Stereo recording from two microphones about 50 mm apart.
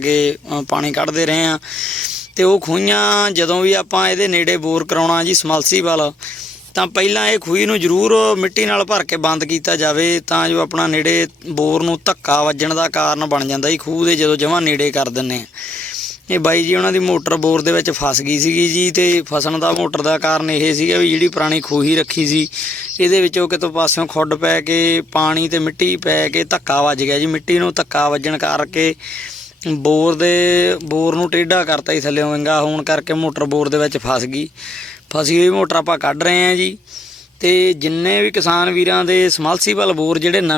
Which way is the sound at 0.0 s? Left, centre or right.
Centre.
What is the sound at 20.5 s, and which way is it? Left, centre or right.
Speech, left.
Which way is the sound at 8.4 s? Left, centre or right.
Centre.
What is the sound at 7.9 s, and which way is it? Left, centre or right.
Speech, centre.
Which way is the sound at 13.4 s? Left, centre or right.
Left.